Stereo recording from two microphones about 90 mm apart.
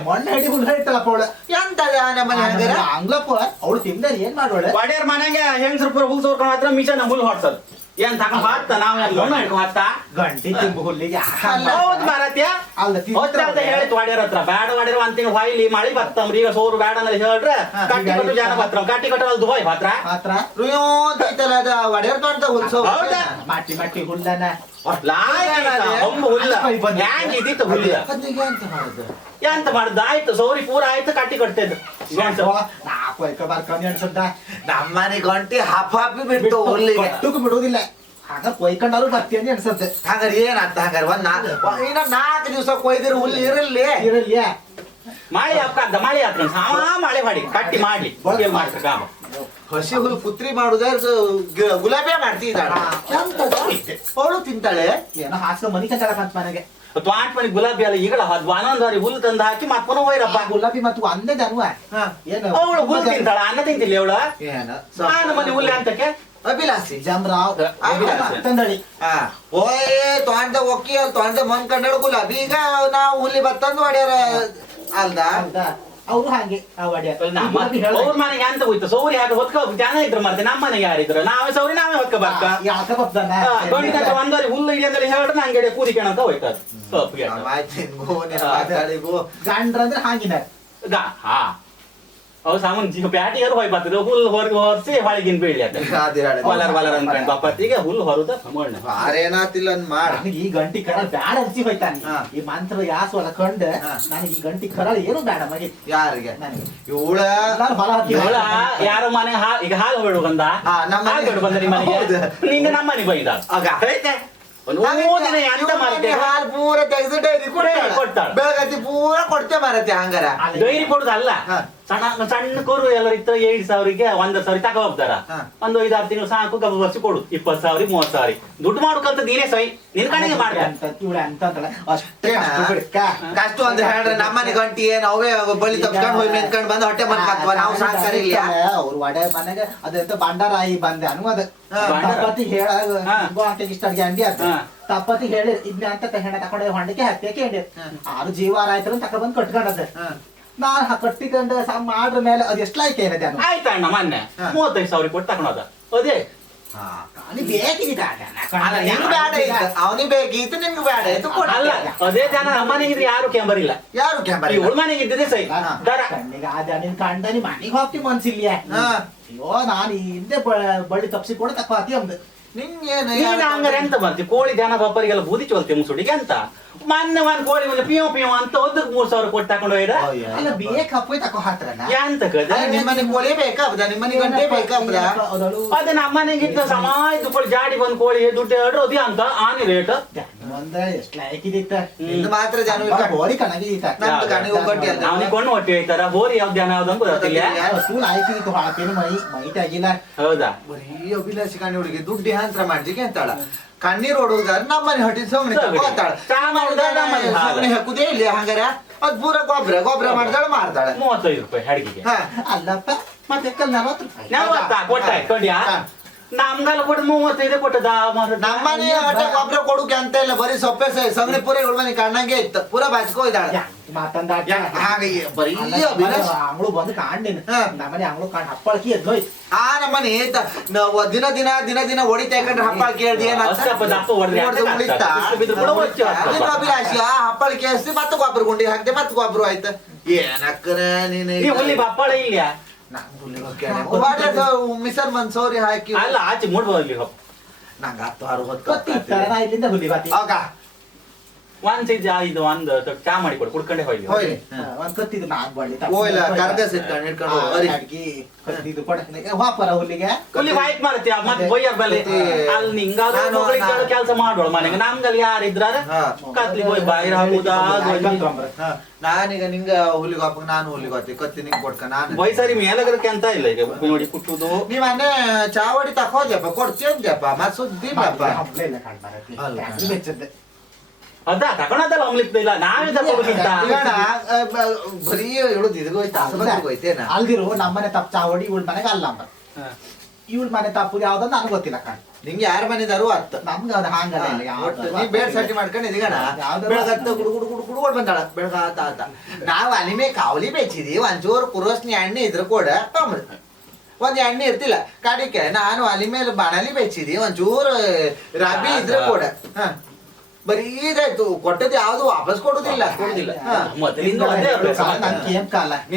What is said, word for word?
ಮಣ್ಣು ಹಿಡಿ ಹುಡುಗ ಇತ್ತಲ್ಲಪ್ಪ ಅವಳು ಎಂತಲ್ಲ ನಮ್ಮ ಮನೆ ಹಂಗ್ಲಪ್ಪ ಅವಳು ತಿಂದ ಏನ್ ಮಾಡೋಳೆ ಒಡೆಯರ್ ಮನೆಗೆ ಹೆಂಗಸರು ಪುರ ಹುಲ್ ಸೋರ್ಕೊಂಡು ಹತ್ರ ಮಿಷನ್ ಹುಲ್ ಹೊಡ್ಸೋದು ಏನ್ ತಗೊಂಡ್ ಹಾಕ್ತ ನಾವ್ ಮಣ್ಣು ಹಿಡ್ಕೊಂಡು ಹಾಕ್ತ ಗಂಟಿ ತಿಂಬ ಹುಲ್ಲಿಗೆ ಹೌದ್ ಮಾರತ್ಯ ಅಲ್ಲ ಹೇಳಿತ್ ಒಡೆಯರ್ ಹತ್ರ ಬ್ಯಾಡ ಒಡೆಯರ್ ಒಂದ್ ತಿಂಗಳು ಹೊಯ್ಲಿ ಮಳಿ ಬರ್ತಮ್ರಿ ಈಗ ಸೋರು ಬ್ಯಾಡ ಅಂದ್ರೆ ಹೇಳ್ರೆ ಕಟ್ಟಿ ಕಟ್ಟು ಜನ ಬತ್ರ ಕಟ್ಟಿ ಕಟ್ಟವಲ್ದು ಹೋಯ್ ಹತ್ರ ಹತ್ರ ರುಯೋ ಅಂತೈತಲ್ಲ ಅದ ಒಡೆಯರ್ ತೋಟದ ಹುಲ್ ಸೋ ಮಟ್ಟಿ ಮಟ್ಟಿ ಹುಲ್ಲನ ಹೆಂಗಿದ್ದಿತ್ತು ಹುಲ್ಲಿಯ ಎಂತ ಮಾಡುದು ಆಯ್ತು ಸೌರಿ ಪೂರ ಆಯ್ತು ಕಟ್ಟಿ ಕಟ್ತಿದ್ದು ನಾಲ್ಕು ಐಕ ಬರ್ಕೊಂಡು ಅನ್ಸುತ್ತ ನಮ್ಮನೆ ಗಂಟೆ ಹಾಫ್ ಹಾಫಿ ಬಿಟ್ಟು ಹುಲ್ಲಿ ಕಟ್ಟುಕು ಬಿಡುವುದಿಲ್ಲ ಆಗ ಕೊಯ್ಕೊಂಡಾರು ಬರ್ತೀನಿ ಅನ್ಸುತ್ತೆ ಹಾಗಾದ್ರೆ ಏನಾಗ್ತ ಹಾಗಾದ್ರೆ ಒಂದ್ ಇನ್ನ ನಾಲ್ಕು ದಿವಸ ಕೊಯ್ದಿರು ಹುಲ್ಲು ಇರಲಿ ಇರಲಿ ಮಳೆ ಹಾಕದ ಮಳೆ ಹಾಕೊಂಡು ಸಾ ಮಳೆ ಮಾಡಿ ಕಟ್ಟಿ ಮಾಡಿ ಮಾಡ್ತಾರೆ ಕಾಬ ಹಸಿ ಹುಲ್ಲು ಪುತ್ರಿ ಮಾಡುದ ಗುಲಾಬಿ ಮಾಡ್ತಿದ್ದಾಳ ಅವಳು ತಿಂತಾಳೆ ಏನೋ ಹಾಸ್ಕ ಮನಿ ಕಂತಾಳಕಂತ ಮನೆಗೆ ತ್ವಾಟ್ ಮನೆ ಗುಲಾಬಿ ಅಲ್ಲ ಈಗಳ ಒಂದೊಂದ್ವಾರಿ ಹುಲ್ಲು ತಂದು ಹಾಕಿ ಮತ್ ಪುನಃ ಹೋಯ್ರಪ್ಪ ಗುಲಾಬಿ ಮತ್ತು ಅಂದೇ ಅನ್ವ ಅವಳು ಹುಲ್ಲು ತಿಂತಾಳ ಅನ್ನ ತಿಂತಿಲ್ಲ ಅವಳ ನಾನು ಮನೆ ಹುಲ್ಲು ಅಂತಕ್ಕೆ ಅಭಿಲಾಸಿ ಜಮ್ರಾವ್ ತಂದಳಿ ಓಯ್ ತೊಂಡ ಒಕ್ಕಿ ಅಲ್ಲಿ ತೊಂಡ ಮನ್ ಕಂಡಳು ಗುಲಾಬಿ ಈಗ ನಾವು ಹುಲ್ಲಿ ಬತ್ತಂದು ಹೊಡ್ಯಾರ ಅಲ್ದ ಅವ್ರು ಹಾಗೆ ಅವ್ರ ಮನೆಗೆ ಅಂತ ಹೋಯ್ತು ಸೌರಿ ಹಾಗೆ ಹೊತ್ಕೊ ಜನ ಇದ್ರು ಮತ್ತೆ ನಮ್ಮ ಮನೆಗೆ ಯಾರಿದ್ರು ನಾವೇ ಸೌರಿ ನಾವೇ ಹೊತ್ಕೊ ಬರ್ಕ ಒಂದರಿ ಹುಲ್ಲು ಹಿಡಿಯಂದ್ರೆ ಹೇಳ್ರೆ ನಂಗೆ ಕೂದಿಕೇಣ ಅಂತ ಹೋಯ್ತದ ಗಂಡ್ರಂದ್ರೆ ಹಾಗಿನ ಹಾ ಅವ್ ಸಾಮಾನ್ ಪ್ಯಾಟಿಗಾರು ಹೋಯ್ ಬರ್ತದೆ ಹುಲ್ಲು ಹೊರಗೆ ಹೊರಿಸಿ ಹೊಳಗಿನ ಬೀಳಿ ವಲರ್ ವಲರ್ ಅನ್ಕೊಂಡು ಬಾಪತ್ತಿಗೆ ಹುಲ್ಲು ಹೊರದ ಏನಾತಿಲ್ಲ ಮಾಡ ಈ ಗಂಟಿ ಕರಳ ಬ್ಯಾಡ ಹಚ್ಚಿ ಹೋಯ್ತಾನೆ ಈ ಮಂತ್ರ ಯಾಸು ಅಲ್ಲ ಕಂಡು ನನಗೆ ಈ ಗಂಟಿ ಕರಳ ಏನು ಬೇಡ ಮಗಿ ಯಾರಿಗೆ ಇವಳ ಇವಳ ಯಾರ ಮನೆ ಹಾ ಈಗ ಹಾಲು ಬಿಡು ಬಂದ ನಮ್ಮ ಬಿಡು ಬಂದ ನಿಮ್ಮ ಮನೆಗೆ ನಿನ್ನ ನಮ್ಮ ಮನೆಗೆ ಬೈದ ಆಗ ಐತೆ ಹಾಲು ಪೂರ ತೆಗೆದು ಡೈರಿ ಕೊಡ್ತಾಳೆ ಬೆಳಗತ್ತಿ ಪೂರ ಕೊಡ್ತೇ ಮಾರತ್ತೆ ಹಂಗಾರ ಡೈರಿ ಕೊಡುದಲ್ಲ ಸಣ್ಣ ಸಣ್ಣ ಕೂರು ಎಲ್ಲರ ಇತ್ತು ಏಳು ಸಾವಿರಕ್ಕೆ ಒಂದ್ ಸಾವಿರ ತಕ ಹೋಗ್ತಾರ ಒಂದು ಐದಾರು ತಿಂಗಳು ಸಾಕು ಗಬ್ಬ ಬರ್ಸಿ ಕೊಡು ಇಪ್ಪತ್ತು ಸಾವಿರ ಮೂವತ್ ಸಾವಿರ ದುಡ್ಡು ಮಾಡ್ಬೇಕಂತ ನೀನೇ ಸೈ ನಿನ್ ಕಡೆಗೆ ಮಾಡ್ತಾರೆ ಕಷ್ಟ ಅಂದ್ರೆ ಹೇಳ್ರೆ ನಮ್ಮನೆ ಗಂಟಿ ಏನ್ ಅವೇ ಬಳಿ ತಪ್ಸ್ಕೊಂಡು ಹೋಗಿ ಮೆನ್ಕೊಂಡ್ ಬಂದು ಹೊಟ್ಟೆ ಮನ್ ಹಾಕ್ವ ನಾವು ಸಾಕ್ತಾರೆ ಅವ್ರು ಒಡೆ ಮನೆಗೆ ಅದೆಂತ ಬಂಡಾರಾಯಿ ಬಂದೆ ಅನುವಾದ ತಪ್ಪತಿ ಹೇಳ ಇಷ್ಟ ಅಡ್ಗೆ ಅಂಡಿ ಆತ ತಪ್ಪತಿ ಹೇಳಿ ಇದ್ನ ಅಂತ ಹೆಣ್ಣ ತಕೊಂಡೆ ಹೊಂಡಕ್ಕೆ ಹತ್ತಿಯಕ್ಕೆ ಹೇಳಿ ಆರು ಜೀವಾರ ಆಯ್ತು ಅಂತ ತಕೊಂಡ್ ಬಂದು ಕಟ್ಕೊಂಡದ ನಾನ್ ಕಟ್ಟಿಕೊಂಡ ಮಾಡ್ರ ಮೇಲೆ ಅದು ಎಷ್ಟು ಲಾಯ್ಕೆ ಏನದೆ ಆಯ್ತಣ್ಣ ಮೊನ್ನೆ ಮೂವತ್ತೈದು ಸಾವಿರ ಕೊಟ್ಟು ತಕೊಂಡದ ಅದೇ ಅವನಿಗೆ ಬೇಕಿತ್ತು ನಿಮ್ಗೆ ಬೇಡ ಅಲ್ಲ ಅದೇ ಜನ ನಮ್ಮನೆಗಿದ್ರೆ ಯಾರು ಕ್ಯಾಂಬರಿಲ್ಲ ಯಾರು ಕ್ಯಾಂಬರ್ ಇವಳು ಮನೆಗಿದ್ದಿದೆ ಸೈ ನಿನ್ ಕಂಡ ನೀ ಮನೆಗೆ ಹೋಗ್ತಿ ಮನ್ಸಿಲ್ಯ ಅಯ್ಯೋ ನಾನು ಹಿಂದೆ ಬಳ್ಳಿ ತಪ್ಪಿಸಿಕೊಂಡು ತಪ್ಪಾತಿ ಅಂದೆ ನಿಂಗೆ ಎಂತ ಬರ್ತೀವಿ ಕೋಳಿ ಧ್ಯಾನ ಬಾಪರಿಗೆಲ್ಲ ಬೂದಿ ಚೋಲ್ತೀವಿ ಮುಸುಡಿಗೆ ಅಂತ ಮೊನ್ನೆ ಒಂದು ಕೋಳಿ ಒಂದು ಪಿಯೋ ಪಿಯೋ ಅಂತ ಒಂದಕ್ಕೆ ಮೂರ್ ಸಾವಿರ ಕೊಟ್ಟು ತಕೊಂಡು ಹೋಯ್ರ ಅಲ್ಲ ಬೇಕಪ್ಪ ತಕೋ ಹಾತ್ರಲ್ಲ ಎಂತ ಕದ ನಿಮ್ಮನೆ ಕೋಳಿ ಬೇಕಾಗ್ದ ನಿಮ್ಮನೆ ಗಂಟೆ ಬೇಕಾಗ್ದ ಅದ ನಮ್ಮನೆಗಿಂತ ಸಮ ಇದ್ದು ಕೋಳಿ ಜಾಡಿ ಬಂದು ಕೋಳಿ ದುಡ್ಡು ಎರಡು ಅಂತ ಆನೆ ರೇಟ್ ಒಂದ ಎಷ್ಟು ಲಾಯ್ಕಿದಿತ್ತ ಇದು ಮಾತ್ರ ಜನ ಹೋರಿ ಕಣಗಿದಿತ್ತ ನಮ್ದು ಕಣಗಿ ಒಗ್ಗಟ್ಟಿ ಅಂತ ಅವನಿಗೆ ಕೊಂಡು ಹೊಟ್ಟಿ ಹೋಯ್ತಾರ ಹೋರಿ ಯಾವ್ದು ಜನ ಯಾವ್ದು ಅಂತ ಗೊತ್ತಿಲ್ಲ ಅಷ್ಟು ಲಾಯ್ಕಿದಿತ್ತು ಹಾಕೇನು ಮೈ ಮೈಟಾಗಿಲ್ಲ ಹೌದಾ ಬರೀ ಅಭಿಲಾಷಿ ಕಾಣಿ ಹುಡುಗಿ ದುಡ್ಡು ಹ್ಯಾಂತ್ರ ಮಾಡ್ದಿಗೆ ಅಂತಾಳ ಕಣ್ಣೀರ್ ಹೊಡುವುದಾರ ನಮ್ಮನೆ ಹೊಟ್ಟಿನ ಸೋಮನೆ ತಗೋತಾಳ ಸೋಮನೆ ಹಾಕುದೇ ಇಲ್ಲ ಹಂಗಾರ ಅದ್ ಪೂರ ಗೊಬ್ಬರ ಗೊಬ್ಬರ ಮಾಡ್ದಾಳ ಮಾರ್ತಾಳ ಮೂವತ್ತೈದು ರೂಪಾಯಿ ಅಡಿಗೆಗೆ ಅಲ್ಲಪ್ಪ ಮತ್ತೆ ನಲವತ್ತು ರೂಪಾಯಿ ನಲವತ್ತಾ ಕೊಟ್ಟಾಯ್ಕೊಂಡ್ಯಾ ನಮ್ಗೆಲ್ಲ ಕೊಟ್ಟು ಮೂವತ್ತೈದೇ ಕೊಟ್ಟದ ನಮ್ಮನೆ ಗೊಬ್ಬರ ಕೊಡುಗೆ ಅಂತ ಇಲ್ಲ ಬರೀ ಸೊಪ್ಪೆ ಸಗಣಿ ಪೂರ ಇವಳು ಮನೆ ಕಣ್ಣಂಗೆ ಇತ್ತು ಪೂರ ಬಾಚ್ಕೋ ಇದ್ದಾಳ ಮಾತಂದಾಟ ಹಾಗೆ ಬರೀ ಅಂಗಳು ಬಂದು ಕಾಂಡೇನು ನಮ್ಮನೆ ಅಂಗಳು ಕಾಂಡ್ ಹಪ್ಪಳಕಿ ಎದ್ದೋಯ್ತು ಆ ನಮ್ಮನೆ ದಿನ ದಿನ ದಿನ ದಿನ ಹೊಡಿತಾ ಇಕೊಂಡ್ರೆ ಹಪ್ಪಳಕಿ ಹೇಳ್ದಿ ಅಭಿಲಾಷಿ ಆ ಹಪ್ಪಳಕಿ ಹಚ್ಚಿ ಮತ್ತೆ ಗೊಬ್ಬರ ಗುಂಡಿ ಹಾಕ್ದೆ ಮತ್ತೆ ಗೊಬ್ಬರ ಆಯ್ತು ಏನಕ್ಕನ ನೀನು ಹಪ್ಪಳ ಇಲ್ಲ ಮಿಸರ್ ಮನ್ಸೋರಿ ಹಾಕಿ ಅಲ್ಲ ಆಚೆ ಮೂಡ್ಬೋದ್ಲಿ ನಂಗೆ ಹತ್ತು ಆರು ಹೊತ್ತು ಇಲ್ಲಿಂದ ಹುಲಿ ಬಾತಿ ಒಂದ್ ಸೈಜ್ ಇದು ಒಂದು ಚಾ ಮಾಡಿ ಕೊಡು ಕುಡ್ಕೊಂಡೆ ಹೋಯ್ಲಿ ಒಂದ್ ಕತ್ತಿದ್ದು ನಾಲ್ಕು ಬಳ್ಳಿ ಹೋಯ್ಲ ಕರ್ಗಸ್ ಇಟ್ಕೊಂಡು ಹಿಡ್ಕೊಂಡು ಅಡಿಗೆ ಕತ್ತಿದ್ದು ಕೊಡಕ್ಕೆ ವಾಪರ ಹುಲ್ಲಿಗೆ ಹುಲಿ ವಾಯ್ಟ್ ಮಾಡ್ತೀಯ ಮತ್ತೆ ಬೊಯ್ಯರ್ ಬೆಲೆ ಅಲ್ಲಿ ಹಿಂಗಾದ್ರೂ ಕೆಲಸ ಮಾಡೋಳು ಮನೆಗೆ ನಮ್ಗಲ್ಲಿ ಯಾರಿದ್ರ ಕತ್ಲಿ ಹೋಯ್ ಬಾಯಿರ ಹಾಕುದಾ ನಾನೀಗ ನಿಂಗ ಹುಲಿಗೆ ಹಾಕ ನಾನು ಹುಲಿಗೆ ಹೋಗ್ತೀನಿ ಕತ್ತಿ ನಿಂಗೆ ಕೊಡ್ಕ ನಾನು ಬೈಸಾರಿ ಮೇಲಗರಕ್ಕೆ ಅಂತ ಇಲ್ಲ ಈಗ ನೋಡಿ ಕುಟ್ಟುದು ನೀವ್ ಮನೆ ಚಾವಡಿ ತಕೋದ್ಯಪ್ಪ ಕೊಡ್ತೇನ್ಯಪ್ಪ ಮತ್ತೆ ಸುದ್ದಿಲ್ಲಪ್ಪ ಅದಾ ತಕೊಂಡದಲ್ಲ ಒಮ್ಲಿಕ್ ಇಲ್ಲ ನಾವೇ ತಗೋಬೇಕಿಂತ ಬರೀ ಹೇಳುದು ಇದಿಗೋಯ್ತು ಆಸ್ಪತ್ರೆಗೆ ಹೋಯ್ತೇನ ಅಲ್ದಿರು ನಮ್ಮನೆ ತಪ್ಪು ಚಾವಡಿ ಇವಳ ಮನೆಗೆ ಅಲ್ಲ ಅಂಬ ಇವಳ ಮನೆ ತಪ್ಪು ಯಾವ್ದಂತ ನನಗೆ ಗೊತ್ತಿಲ್ಲ ಕಣ್ ನಿಂಗೆ ಯಾರ ಮನೆದಾರು ಅತ್ತ ನಮ್ಗೆ ಅದು ಹಾಂಗಲ್ಲ ಬೇಡ ಸಟ್ಟಿ ಮಾಡ್ಕೊಂಡು ಇದೀಗಣ ಬೆಳಗತ್ತ ಗುಡು ಗುಡು ಗುಡು ಗುಡು ಓಡ್ ಬಂದಾಳ ಬೆಳಗಾತ ಆತ ನಾವು ಅನಿಮೆ ಕಾವಲಿ ಬೇಚಿದೀವಿ ಒಂಚೂರು ಕುರೋಸ್ನಿ ಎಣ್ಣೆ ಇದ್ರ ಕೂಡ ತೊಂಬ ಒಂದ್ ಎಣ್ಣೆ ಇರ್ತಿಲ್ಲ ಕಾಡಿಕೆ ನಾನು ಅಲಿ ಮೇಲೆ ಬಾಣಲಿ ಬೇಚಿದೀವಿ ಒಂಚೂರು ರಾಬಿ ಇದ್ರ ಕೂಡ ಹ ಬರೀ ಇದಾಯ್ತು ಕೊಟ್ಟದ್ದು ಯಾವ್ದು ವಾಪಸ್ ಕೊಡುದಿಲ್ಲ ಕೊಡುದಿಲ್ಲ ಮೊದಲಿಂದ ಕಾಲ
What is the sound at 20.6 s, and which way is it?
Speech, 5° left (ahead or behind).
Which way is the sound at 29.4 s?
15° left (ahead or behind).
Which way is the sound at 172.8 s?
10° left (ahead or behind).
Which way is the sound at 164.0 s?
5° left (ahead or behind).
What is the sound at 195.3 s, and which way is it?
Speech, 20° left (ahead or behind).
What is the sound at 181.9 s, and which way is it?
Speech, 20° left (ahead or behind).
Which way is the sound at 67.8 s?
5° left (ahead or behind).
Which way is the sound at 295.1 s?
5° left (ahead or behind).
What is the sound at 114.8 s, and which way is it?
Speech, 5° left (ahead or behind).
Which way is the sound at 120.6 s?
15° left (ahead or behind).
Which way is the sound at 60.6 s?
5° left (ahead or behind).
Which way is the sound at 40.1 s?
5° left (ahead or behind).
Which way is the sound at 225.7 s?
5° left (ahead or behind).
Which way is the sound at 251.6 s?
20° left (ahead or behind).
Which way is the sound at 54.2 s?
5° left (ahead or behind).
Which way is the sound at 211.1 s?
15° left (ahead or behind).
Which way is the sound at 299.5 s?
5° left (ahead or behind).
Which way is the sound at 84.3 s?
20° left (ahead or behind).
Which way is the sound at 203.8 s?
Centre (ahead or behind).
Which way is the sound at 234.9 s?
5° left (ahead or behind).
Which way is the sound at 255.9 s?
5° left (ahead or behind).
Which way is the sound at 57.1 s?
15° left (ahead or behind).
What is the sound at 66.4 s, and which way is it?
Speech, 5° left (ahead or behind).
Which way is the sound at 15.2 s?
20° left (ahead or behind).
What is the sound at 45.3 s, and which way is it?
Speech, 20° left (ahead or behind).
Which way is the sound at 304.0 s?
5° left (ahead or behind).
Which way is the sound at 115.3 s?
20° left (ahead or behind).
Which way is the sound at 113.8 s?
20° left (ahead or behind).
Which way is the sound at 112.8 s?
15° left (ahead or behind).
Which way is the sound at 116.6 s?
5° left (ahead or behind).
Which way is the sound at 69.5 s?
5° left (ahead or behind).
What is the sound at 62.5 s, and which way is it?
Speech, 20° left (ahead or behind).